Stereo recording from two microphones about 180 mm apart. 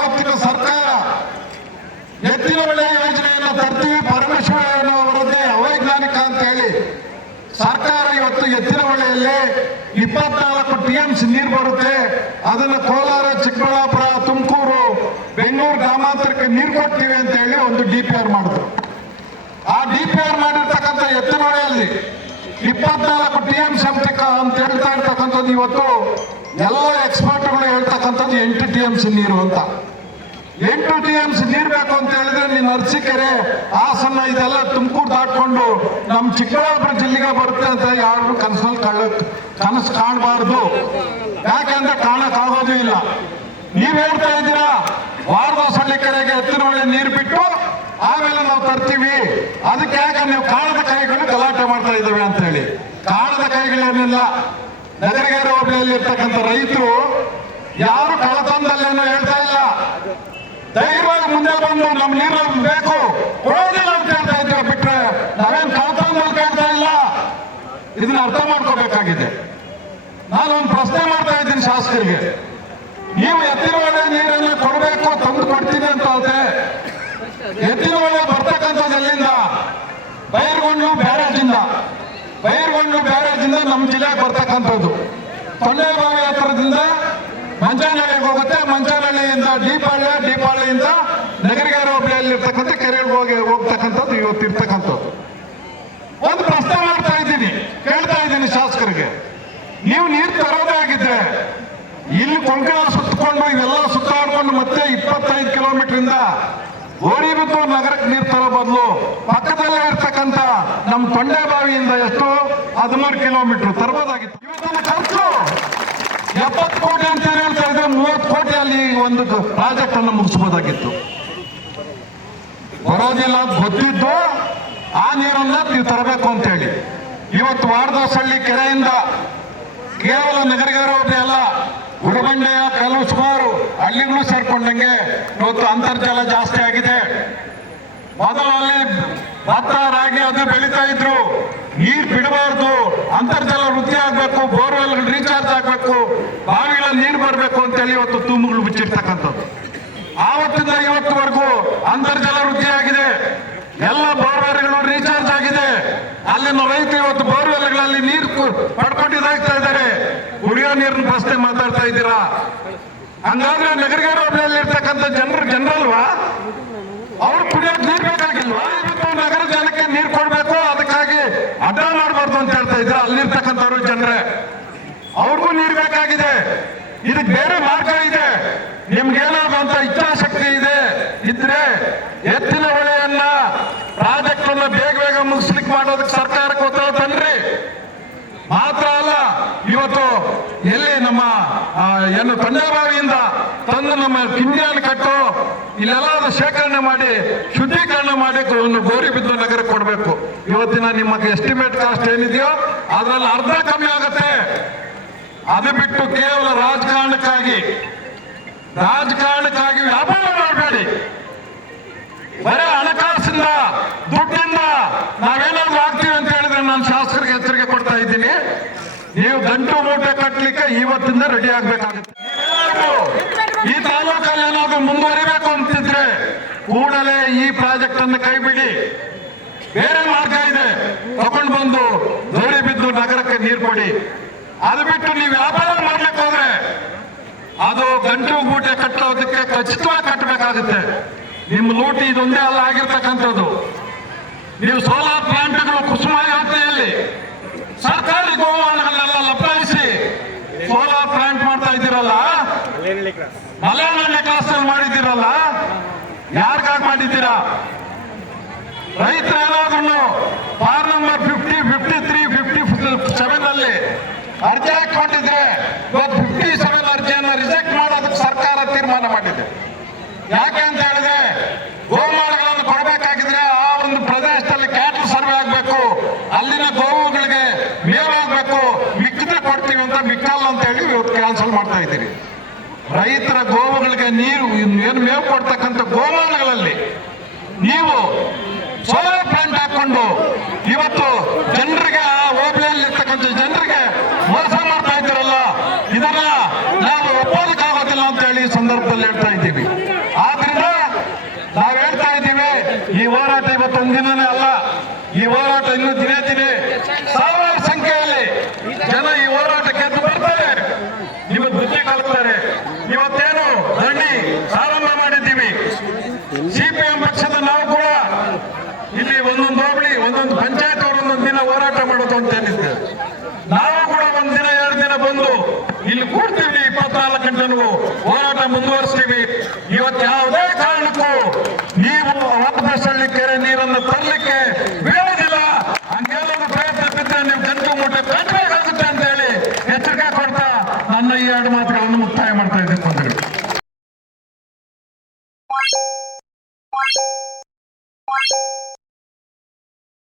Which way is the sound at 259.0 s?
45° right (ahead or behind).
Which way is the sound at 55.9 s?
45° right (ahead or behind).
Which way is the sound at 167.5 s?
45° right (ahead or behind).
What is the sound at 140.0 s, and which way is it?
A man's voice, 45° right (ahead or behind).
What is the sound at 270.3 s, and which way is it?
A man's voice, 55° right (ahead or behind).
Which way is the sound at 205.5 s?
45° right (ahead or behind).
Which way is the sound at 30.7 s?
45° right (ahead or behind).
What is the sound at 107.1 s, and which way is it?
A man's voice, 45° right (ahead or behind).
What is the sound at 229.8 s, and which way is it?
A man's voice, 40° right (ahead or behind).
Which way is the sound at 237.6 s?
40° right (ahead or behind).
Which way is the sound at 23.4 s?
45° right (ahead or behind).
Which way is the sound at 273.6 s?
50° right (ahead or behind).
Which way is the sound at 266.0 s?
65° right (ahead or behind).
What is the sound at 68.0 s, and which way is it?
A man's voice, 50° right (ahead or behind).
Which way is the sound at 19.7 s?
45° right (ahead or behind).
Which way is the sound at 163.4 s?
50° right (ahead or behind).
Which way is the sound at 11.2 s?
45° right (ahead or behind).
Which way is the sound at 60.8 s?
45° right (ahead or behind).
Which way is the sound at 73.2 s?
45° right (ahead or behind).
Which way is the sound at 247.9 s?
45° right (ahead or behind).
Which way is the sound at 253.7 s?
45° right (ahead or behind).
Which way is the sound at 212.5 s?
45° right (ahead or behind).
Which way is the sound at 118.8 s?
45° right (ahead or behind).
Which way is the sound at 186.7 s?
45° right (ahead or behind).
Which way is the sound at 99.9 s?
50° right (ahead or behind).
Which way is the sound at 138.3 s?
40° right (ahead or behind).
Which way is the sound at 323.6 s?
50° right (ahead or behind).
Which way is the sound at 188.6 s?
45° right (ahead or behind).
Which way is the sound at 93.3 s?
45° right (ahead or behind).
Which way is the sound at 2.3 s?
45° right (ahead or behind).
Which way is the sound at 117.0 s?
45° right (ahead or behind).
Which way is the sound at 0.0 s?
45° right (ahead or behind).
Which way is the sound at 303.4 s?
45° right (ahead or behind).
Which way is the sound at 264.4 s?
50° right (ahead or behind).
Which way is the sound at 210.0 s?
45° right (ahead or behind).